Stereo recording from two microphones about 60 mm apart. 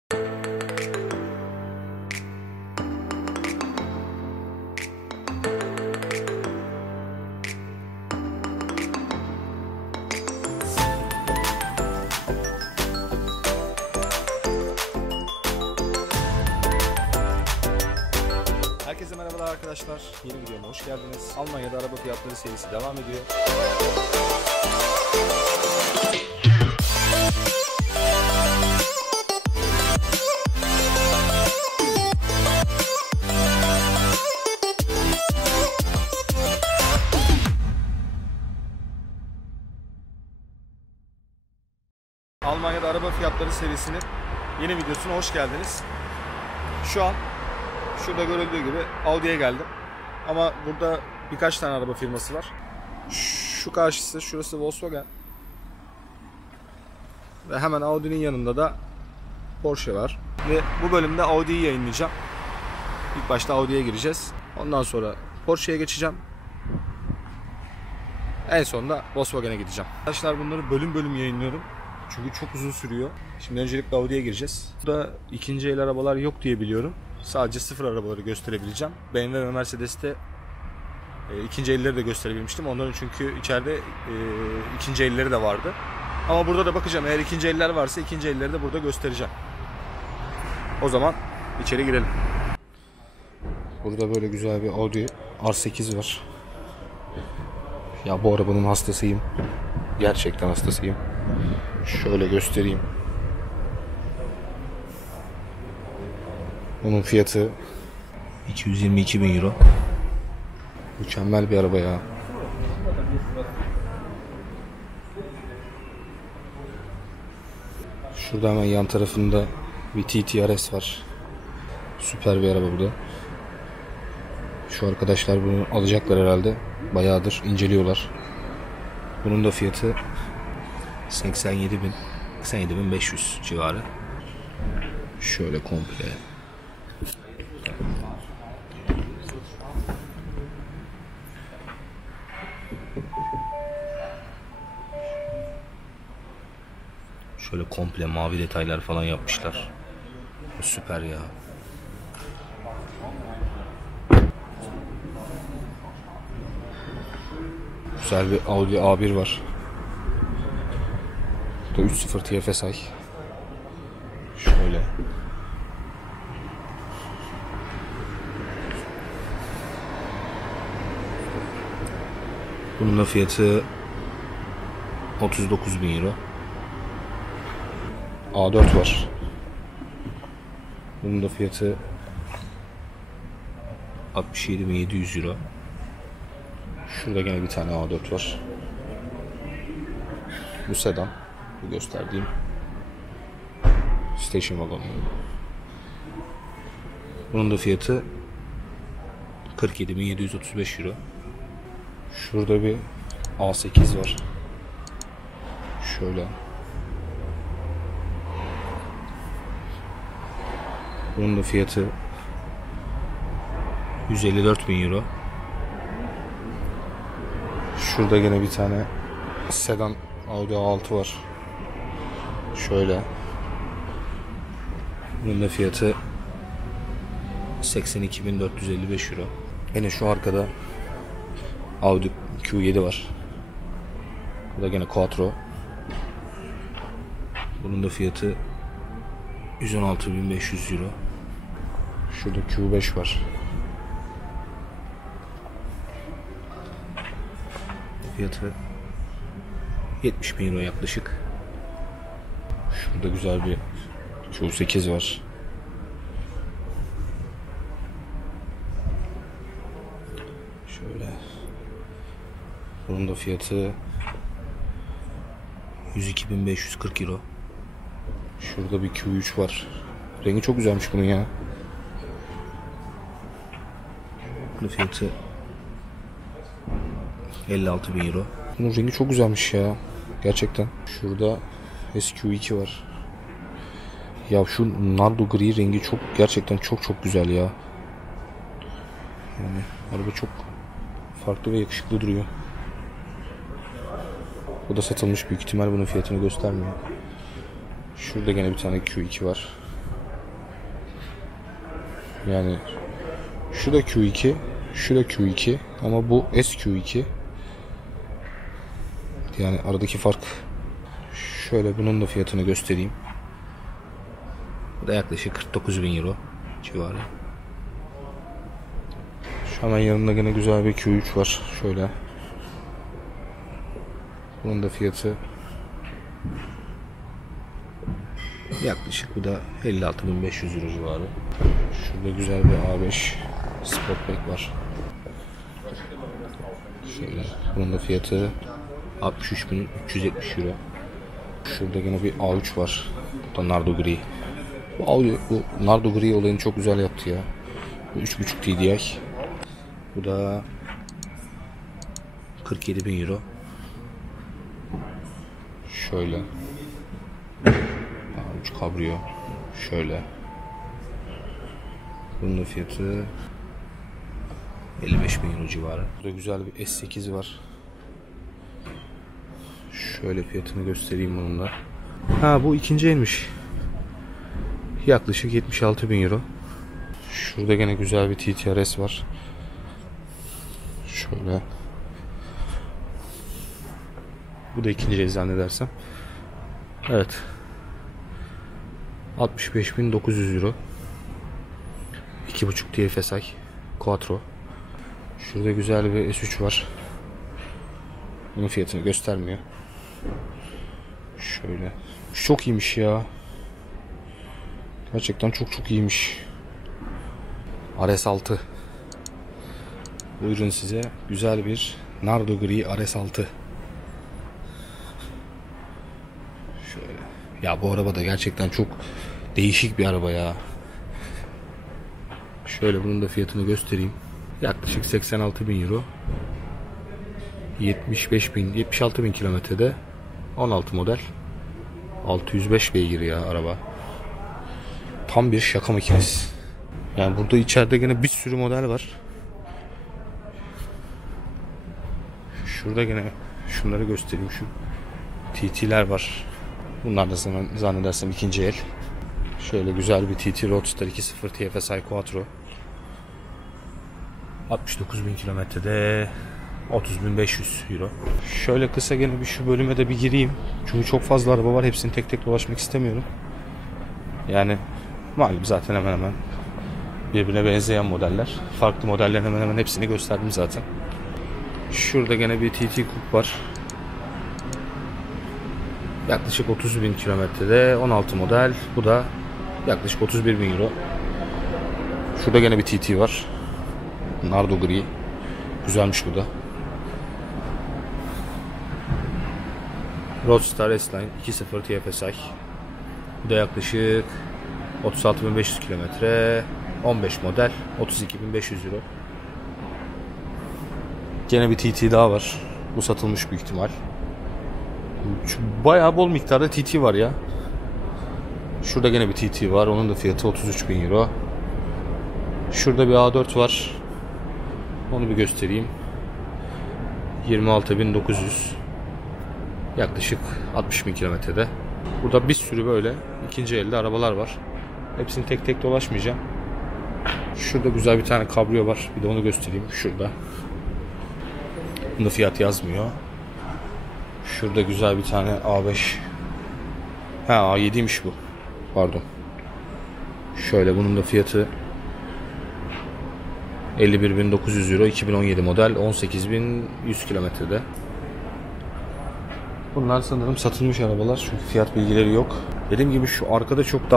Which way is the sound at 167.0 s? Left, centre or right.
Centre.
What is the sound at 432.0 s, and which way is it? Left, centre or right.
Speech, left.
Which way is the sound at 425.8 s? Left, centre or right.
Centre.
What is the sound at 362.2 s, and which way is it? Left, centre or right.
Speech, centre.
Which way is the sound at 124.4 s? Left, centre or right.
Centre.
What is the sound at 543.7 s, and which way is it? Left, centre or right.
A man's voice, centre.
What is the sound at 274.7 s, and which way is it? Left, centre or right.
Speech, centre.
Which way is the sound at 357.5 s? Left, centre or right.
Centre.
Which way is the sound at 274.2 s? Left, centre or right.
Centre.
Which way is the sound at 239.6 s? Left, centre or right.
Centre.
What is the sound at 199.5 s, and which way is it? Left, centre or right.
A man's voice, centre.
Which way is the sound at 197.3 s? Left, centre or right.
Centre.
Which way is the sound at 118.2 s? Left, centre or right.
Centre.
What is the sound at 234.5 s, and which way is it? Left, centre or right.
A man's voice, centre.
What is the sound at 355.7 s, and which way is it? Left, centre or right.
A man's voice, centre.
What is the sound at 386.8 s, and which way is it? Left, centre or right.
A man's voice, left.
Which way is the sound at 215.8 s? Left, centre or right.
Centre.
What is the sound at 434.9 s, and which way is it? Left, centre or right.
A man's voice, centre.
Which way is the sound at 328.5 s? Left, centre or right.
Centre.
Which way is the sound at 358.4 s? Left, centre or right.
Centre.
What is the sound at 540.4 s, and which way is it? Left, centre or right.
A man's voice, centre.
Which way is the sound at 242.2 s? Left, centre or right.
Centre.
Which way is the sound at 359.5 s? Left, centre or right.
Centre.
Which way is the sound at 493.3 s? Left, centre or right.
Centre.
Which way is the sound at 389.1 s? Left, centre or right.
Centre.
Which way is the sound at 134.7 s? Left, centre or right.
Centre.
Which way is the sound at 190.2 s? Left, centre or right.
Centre.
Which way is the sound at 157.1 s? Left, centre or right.
Centre.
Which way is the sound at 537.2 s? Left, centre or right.
Centre.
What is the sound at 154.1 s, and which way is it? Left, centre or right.
Vehicle, centre.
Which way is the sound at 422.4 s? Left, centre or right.
Centre.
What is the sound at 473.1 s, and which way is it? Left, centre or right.
Speech, left.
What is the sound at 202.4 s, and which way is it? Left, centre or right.
A man's voice, centre.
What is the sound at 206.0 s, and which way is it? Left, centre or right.
A man's voice, centre.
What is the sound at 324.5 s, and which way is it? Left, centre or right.
Speech, centre.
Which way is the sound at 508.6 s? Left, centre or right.
Centre.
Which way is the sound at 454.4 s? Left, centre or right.
Centre.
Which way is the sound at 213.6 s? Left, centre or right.
Centre.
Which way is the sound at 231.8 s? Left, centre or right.
Centre.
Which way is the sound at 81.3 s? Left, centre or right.
Centre.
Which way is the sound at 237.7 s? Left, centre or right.
Centre.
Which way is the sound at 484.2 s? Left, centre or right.
Centre.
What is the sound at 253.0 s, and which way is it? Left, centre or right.
Speech, centre.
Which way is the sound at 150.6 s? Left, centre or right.
Centre.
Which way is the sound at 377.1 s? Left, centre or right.
Centre.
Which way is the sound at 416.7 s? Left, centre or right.
Centre.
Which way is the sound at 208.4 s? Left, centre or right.
Centre.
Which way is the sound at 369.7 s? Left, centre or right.
Centre.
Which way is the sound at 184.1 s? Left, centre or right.
Centre.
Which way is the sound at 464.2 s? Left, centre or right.
Centre.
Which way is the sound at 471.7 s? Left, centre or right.
Centre.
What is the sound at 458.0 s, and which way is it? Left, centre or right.
Speech, centre.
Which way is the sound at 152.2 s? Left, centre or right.
Centre.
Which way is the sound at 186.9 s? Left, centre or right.
Centre.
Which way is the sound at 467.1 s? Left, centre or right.
Centre.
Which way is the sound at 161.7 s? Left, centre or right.
Centre.